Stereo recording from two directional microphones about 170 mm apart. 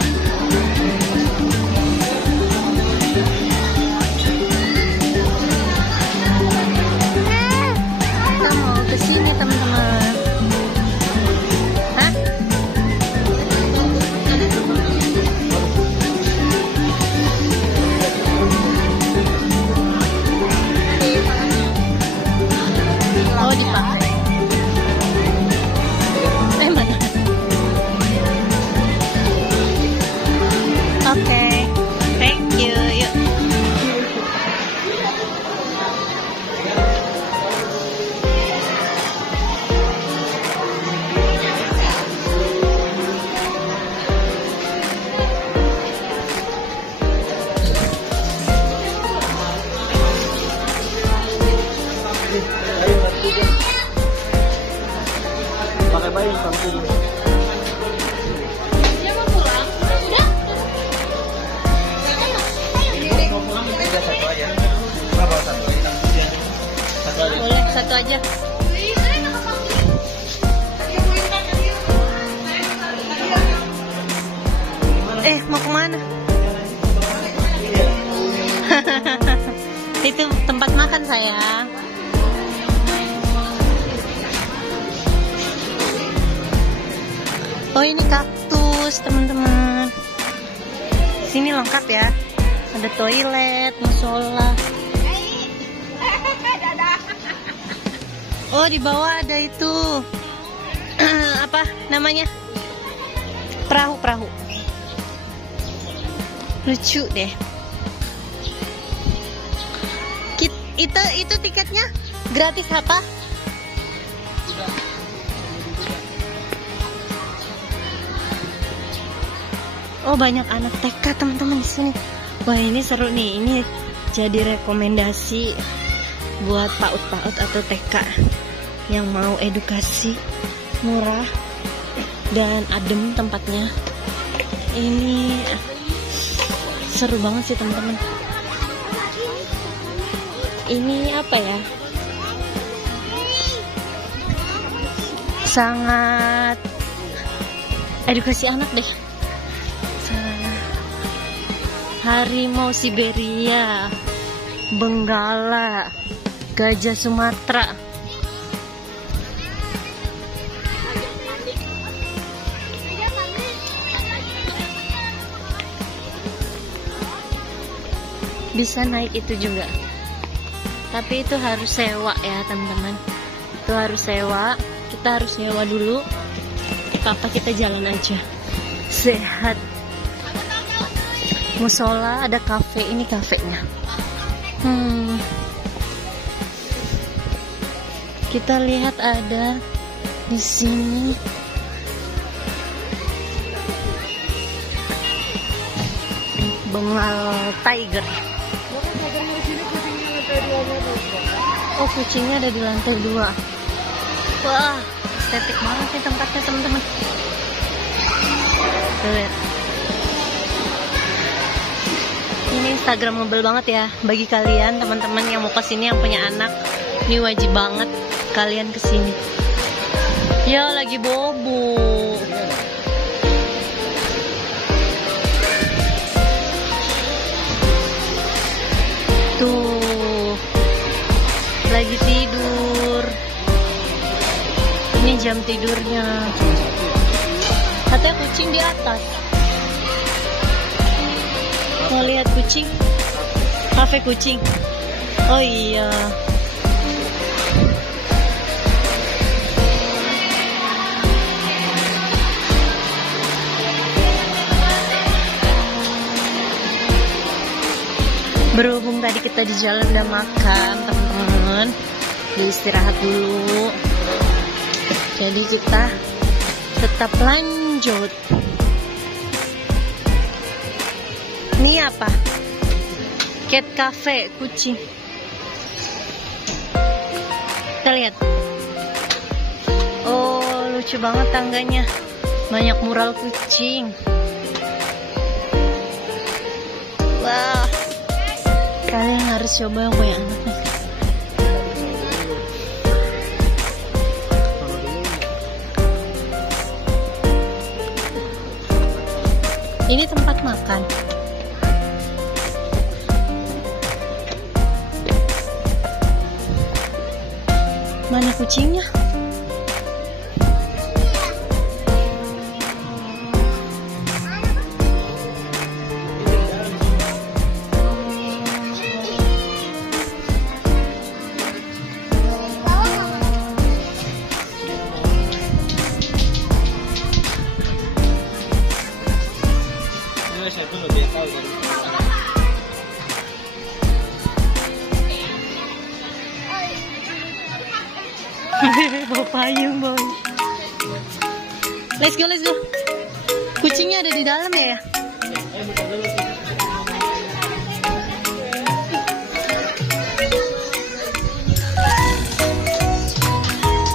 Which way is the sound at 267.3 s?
30° right (ahead or behind).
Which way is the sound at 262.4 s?
15° right (ahead or behind).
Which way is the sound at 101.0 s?
35° left (ahead or behind).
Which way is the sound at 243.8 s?
40° right (ahead or behind).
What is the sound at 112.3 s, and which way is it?
Speech, 25° right (ahead or behind).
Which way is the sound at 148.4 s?
25° right (ahead or behind).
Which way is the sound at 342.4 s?
Centre (ahead or behind).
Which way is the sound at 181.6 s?
20° right (ahead or behind).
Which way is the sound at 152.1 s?
30° right (ahead or behind).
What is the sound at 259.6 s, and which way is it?
Music, 20° right (ahead or behind).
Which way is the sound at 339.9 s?
Centre (ahead or behind).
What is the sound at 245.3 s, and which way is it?
Speech, 40° right (ahead or behind).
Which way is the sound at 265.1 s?
25° right (ahead or behind).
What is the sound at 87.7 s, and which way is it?
A woman's voice, 30° right (ahead or behind).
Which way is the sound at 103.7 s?
15° left (ahead or behind).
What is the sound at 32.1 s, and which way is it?
Music, centre (ahead or behind).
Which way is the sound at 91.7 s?
15° right (ahead or behind).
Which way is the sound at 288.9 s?
20° right (ahead or behind).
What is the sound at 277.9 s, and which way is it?
Speech, 45° right (ahead or behind).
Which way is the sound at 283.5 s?
5° right (ahead or behind).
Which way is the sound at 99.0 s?
15° right (ahead or behind).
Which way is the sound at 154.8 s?
15° right (ahead or behind).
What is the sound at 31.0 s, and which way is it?
Music, 15° right (ahead or behind).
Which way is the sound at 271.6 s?
15° right (ahead or behind).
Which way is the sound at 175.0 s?
35° right (ahead or behind).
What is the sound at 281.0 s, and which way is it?
Music, 5° right (ahead or behind).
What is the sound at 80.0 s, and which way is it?
Music, 30° right (ahead or behind).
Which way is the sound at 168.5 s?
20° right (ahead or behind).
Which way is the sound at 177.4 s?
40° right (ahead or behind).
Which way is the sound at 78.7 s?
Centre (ahead or behind).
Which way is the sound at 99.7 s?
Centre (ahead or behind).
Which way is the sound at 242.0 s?
35° right (ahead or behind).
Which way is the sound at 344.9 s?
Centre (ahead or behind).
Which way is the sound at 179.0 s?
15° right (ahead or behind).